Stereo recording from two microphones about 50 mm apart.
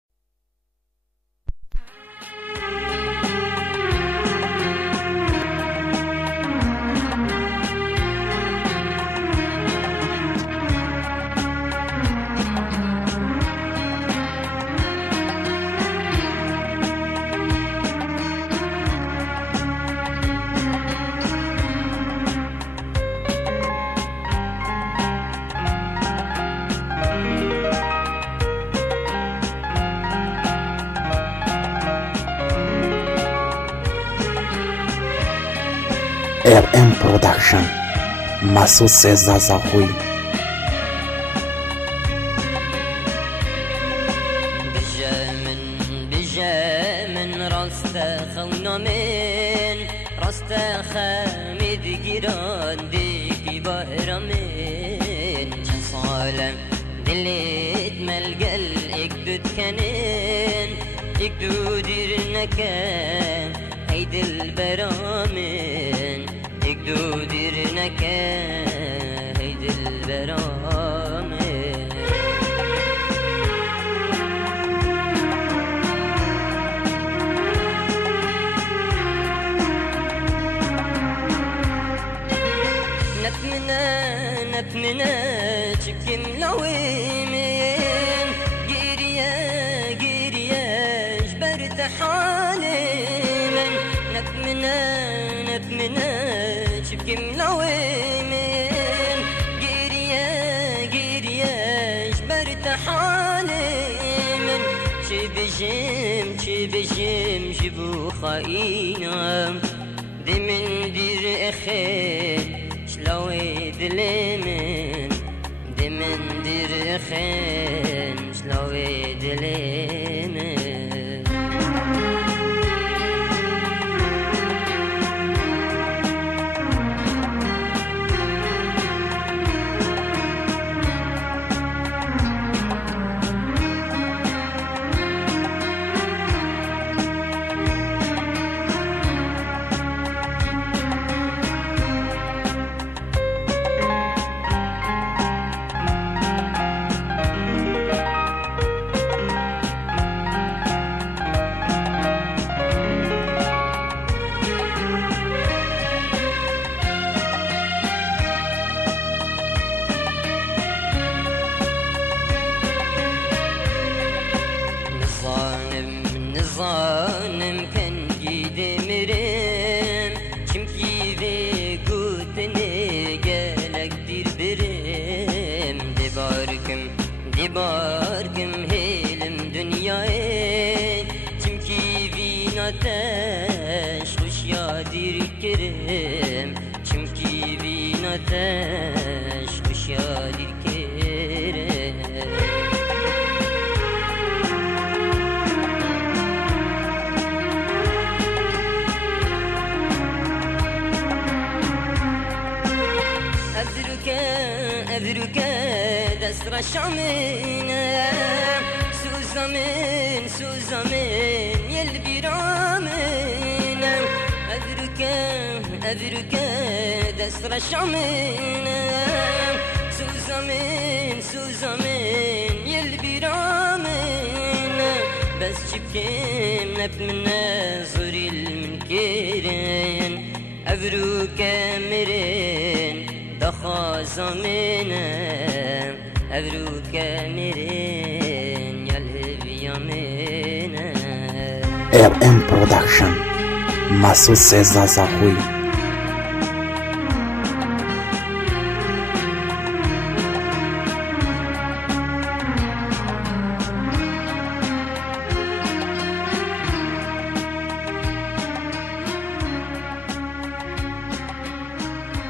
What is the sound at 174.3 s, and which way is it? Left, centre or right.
Music, right.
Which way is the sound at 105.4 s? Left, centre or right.
Right.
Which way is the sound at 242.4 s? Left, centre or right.
Right.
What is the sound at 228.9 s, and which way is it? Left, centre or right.
Music, right.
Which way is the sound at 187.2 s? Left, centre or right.
Right.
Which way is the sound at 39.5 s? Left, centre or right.
Right.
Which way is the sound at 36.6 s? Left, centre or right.
Right.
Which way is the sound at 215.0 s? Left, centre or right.
Right.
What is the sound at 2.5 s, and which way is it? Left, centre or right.
Music, right.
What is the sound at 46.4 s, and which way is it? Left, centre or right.
Music, right.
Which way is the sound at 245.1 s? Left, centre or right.
Right.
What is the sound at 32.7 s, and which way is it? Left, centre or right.
Music, right.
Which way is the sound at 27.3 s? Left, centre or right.
Right.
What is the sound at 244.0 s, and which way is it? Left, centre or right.
Music, left.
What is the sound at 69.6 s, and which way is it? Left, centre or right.
Music, right.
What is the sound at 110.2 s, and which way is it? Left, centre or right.
Music of bollywood, right.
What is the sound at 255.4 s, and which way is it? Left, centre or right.
Music, right.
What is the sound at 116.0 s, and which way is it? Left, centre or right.
Music of bollywood, right.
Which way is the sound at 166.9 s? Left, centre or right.
Right.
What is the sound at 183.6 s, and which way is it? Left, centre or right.
Music, right.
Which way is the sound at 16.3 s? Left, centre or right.
Right.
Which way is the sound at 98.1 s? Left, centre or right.
Right.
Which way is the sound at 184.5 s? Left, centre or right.
Right.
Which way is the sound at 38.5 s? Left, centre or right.
Left.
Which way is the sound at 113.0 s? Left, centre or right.
Right.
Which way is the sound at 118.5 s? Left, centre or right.
Right.